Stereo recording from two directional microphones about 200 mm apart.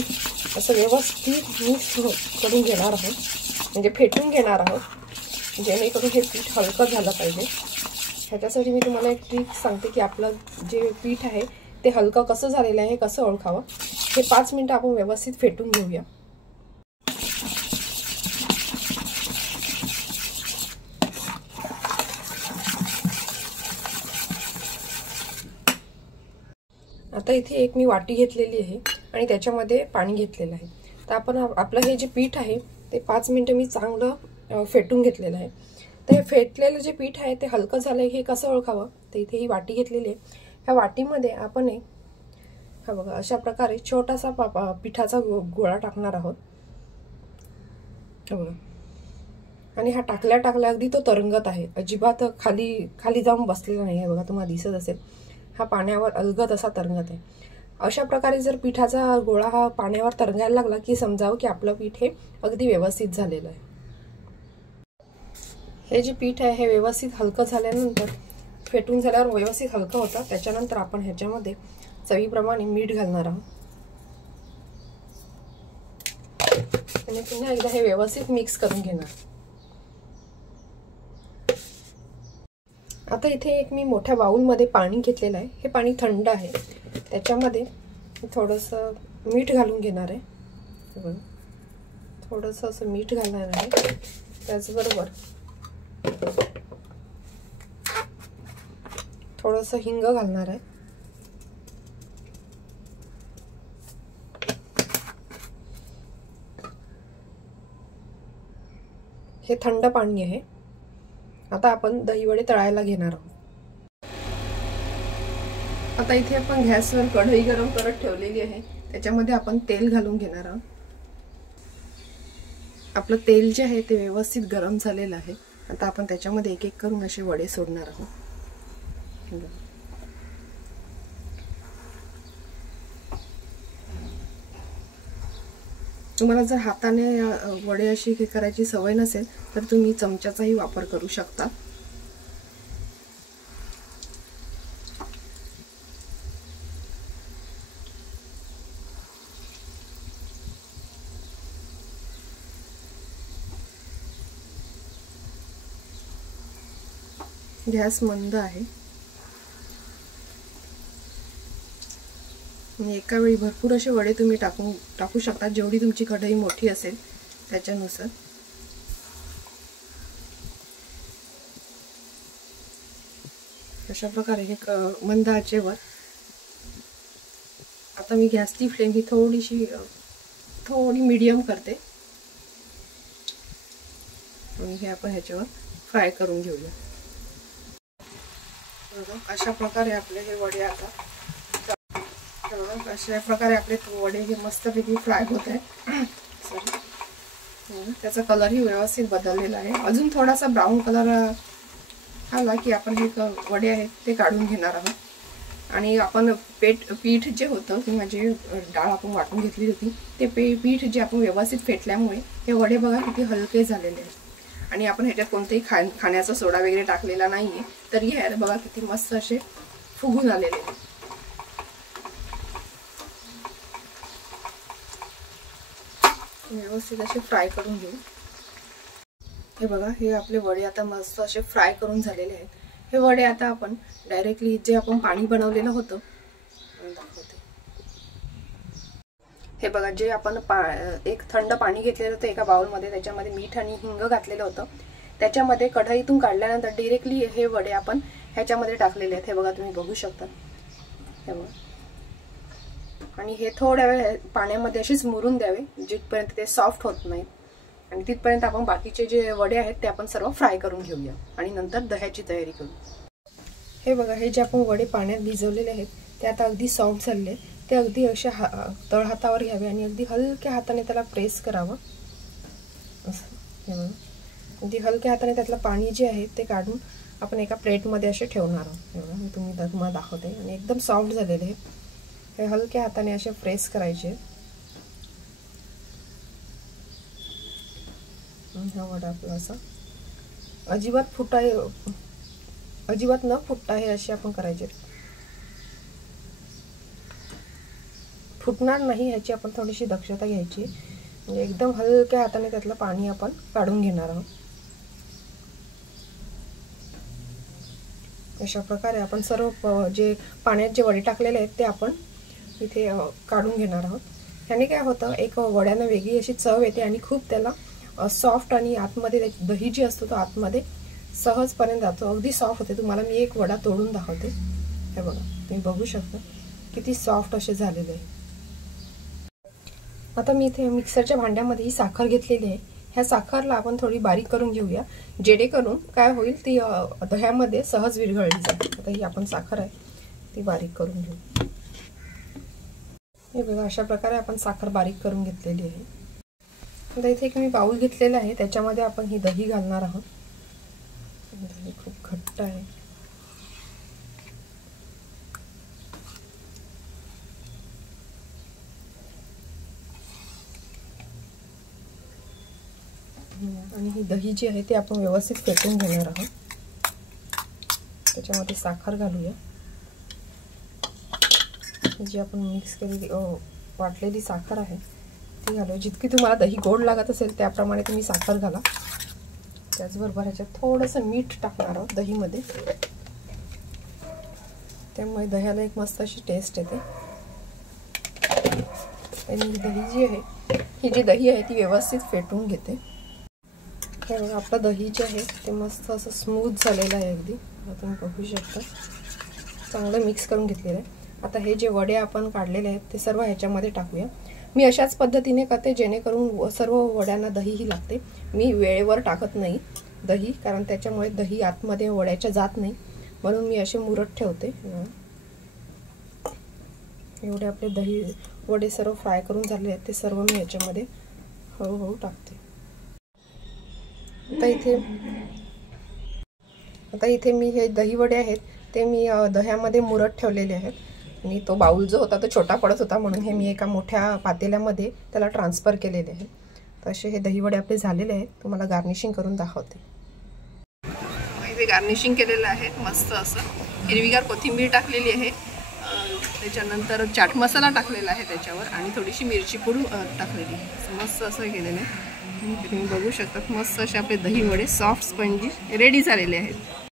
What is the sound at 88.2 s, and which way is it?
A woman's voice, 35° right (ahead or behind).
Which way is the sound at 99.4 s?
30° right (ahead or behind).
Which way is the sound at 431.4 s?
25° right (ahead or behind).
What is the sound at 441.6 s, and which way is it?
A woman's voice, 5° left (ahead or behind).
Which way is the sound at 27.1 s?
30° right (ahead or behind).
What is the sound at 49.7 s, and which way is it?
A woman's voice, 35° right (ahead or behind).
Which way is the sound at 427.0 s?
20° right (ahead or behind).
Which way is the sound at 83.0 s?
30° right (ahead or behind).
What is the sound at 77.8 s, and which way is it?
A woman's voice, 30° right (ahead or behind).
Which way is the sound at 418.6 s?
30° right (ahead or behind).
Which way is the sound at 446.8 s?
5° left (ahead or behind).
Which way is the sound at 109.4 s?
25° right (ahead or behind).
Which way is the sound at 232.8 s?
60° right (ahead or behind).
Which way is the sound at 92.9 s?
35° right (ahead or behind).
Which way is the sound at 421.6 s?
20° right (ahead or behind).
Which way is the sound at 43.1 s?
30° right (ahead or behind).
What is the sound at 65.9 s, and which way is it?
A woman's voice, 30° right (ahead or behind).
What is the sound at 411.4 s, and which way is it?
Speech, 30° right (ahead or behind).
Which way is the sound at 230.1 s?
55° right (ahead or behind).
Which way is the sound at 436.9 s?
15° right (ahead or behind).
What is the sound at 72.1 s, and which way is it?
A woman's voice, 35° right (ahead or behind).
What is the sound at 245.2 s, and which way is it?
Speech, 10° left (ahead or behind).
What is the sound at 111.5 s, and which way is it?
A woman's voice, 30° right (ahead or behind).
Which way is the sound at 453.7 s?
Centre (ahead or behind).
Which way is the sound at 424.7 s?
20° right (ahead or behind).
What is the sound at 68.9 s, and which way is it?
A woman's voice, 40° right (ahead or behind).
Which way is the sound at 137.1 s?
60° right (ahead or behind).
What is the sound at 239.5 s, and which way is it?
A woman's voice, centre (ahead or behind).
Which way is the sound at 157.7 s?
40° right (ahead or behind).